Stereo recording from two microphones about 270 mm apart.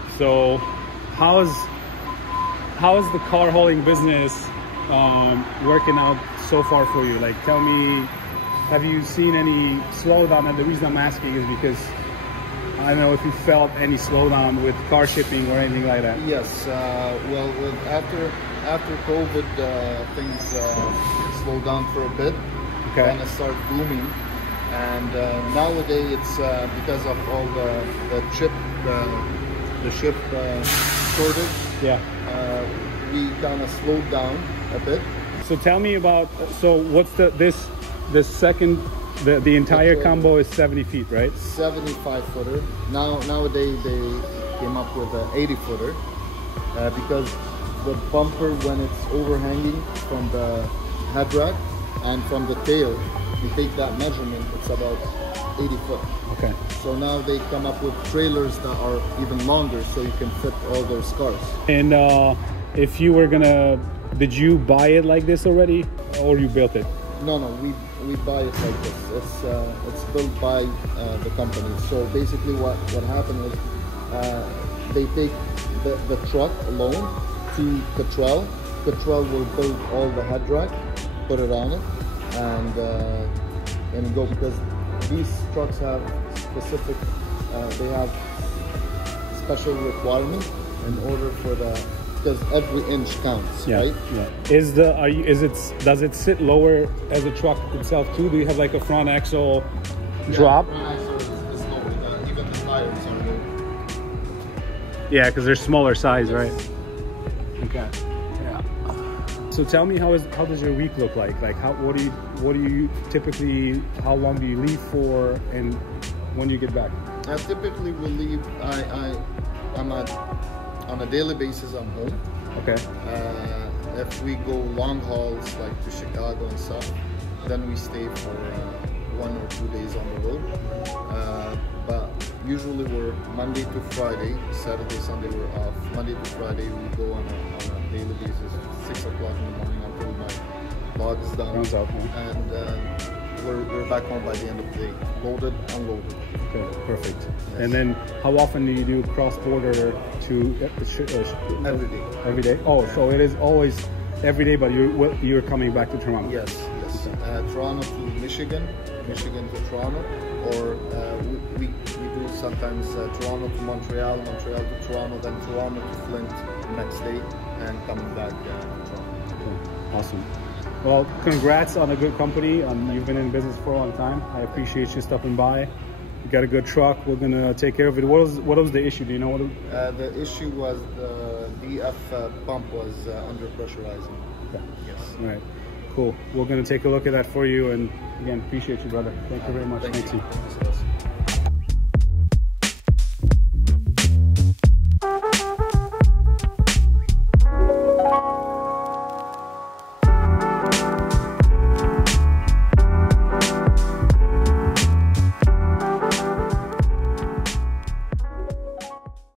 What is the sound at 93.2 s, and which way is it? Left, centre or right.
Speech, centre.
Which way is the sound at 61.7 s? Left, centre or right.
Right.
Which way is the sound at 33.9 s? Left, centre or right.
Centre.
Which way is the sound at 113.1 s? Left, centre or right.
Centre.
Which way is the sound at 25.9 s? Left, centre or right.
Centre.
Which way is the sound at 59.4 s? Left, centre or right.
Centre.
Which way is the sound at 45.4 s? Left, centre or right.
Centre.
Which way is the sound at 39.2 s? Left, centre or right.
Right.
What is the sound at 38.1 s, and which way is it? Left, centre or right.
Speech, centre.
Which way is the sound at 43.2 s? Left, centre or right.
Centre.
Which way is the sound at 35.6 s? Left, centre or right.
Right.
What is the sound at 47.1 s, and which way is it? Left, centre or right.
Speech, centre.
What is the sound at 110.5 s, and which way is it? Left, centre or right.
Speech, centre.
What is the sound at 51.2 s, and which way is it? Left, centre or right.
Speech, centre.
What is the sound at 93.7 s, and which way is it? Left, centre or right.
Speech, right.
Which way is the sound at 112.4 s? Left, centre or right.
Left.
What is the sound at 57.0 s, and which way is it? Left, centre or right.
Speech, centre.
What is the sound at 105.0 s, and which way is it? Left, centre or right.
Speech, centre.